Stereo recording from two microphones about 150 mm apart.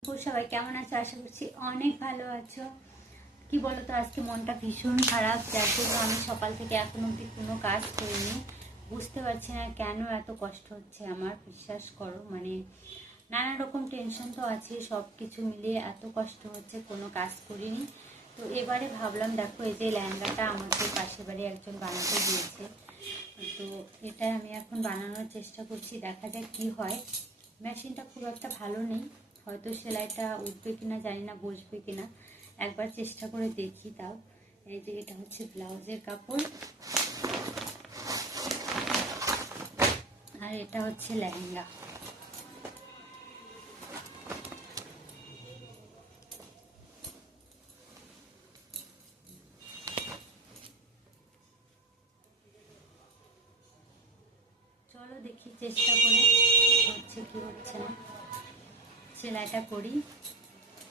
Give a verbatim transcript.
সবাই কেমন আছো? আশা করছি অনেক ভালো আছো। কি বলো তো, আজকে মনটা ভীষণ খারাপ, যার জন্য আমি সকাল থেকে এখন অবধি কোনো কাজ করিনি। বুঝতে পারছি না কেন এত কষ্ট হচ্ছে আমার, বিশ্বাস করো। মানে নানা রকম টেনশন তো আছে, সব কিছু মিলিয়ে এত কষ্ট হচ্ছে, কোনো কাজ করিনি। তো এবারে ভাবলাম, দেখো এই যে লেহেঙ্গাটা আমাকে পাশের বাড়ি একজন বানাতে দিয়েছে, তো এটা আমি এখন বানানোর চেষ্টা করছি, দেখা যাক কি হয়। মেশিনটা খুব একটা ভালো নেই, হয়তো সেলাইটা উঠবে কিনা জানি না, বসবে কিনা, একবার চেষ্টা করে দেখি। তাও এই যে এটা হচ্ছে ব্লাউজের কাপড়, আর এটা হচ্ছে লেহেঙ্গা। চলো দেখি চেষ্টা করে হচ্ছে কি হচ্ছে না, সেলাইটা করি।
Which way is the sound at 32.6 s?
15° left (ahead or behind).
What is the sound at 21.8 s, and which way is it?
Speech, 20° right (ahead or behind).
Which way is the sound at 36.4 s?
20° right (ahead or behind).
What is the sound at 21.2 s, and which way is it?
A woman's voice, 15° left (ahead or behind).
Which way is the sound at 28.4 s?
10° left (ahead or behind).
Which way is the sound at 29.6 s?
15° left (ahead or behind).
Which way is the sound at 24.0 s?
15° left (ahead or behind).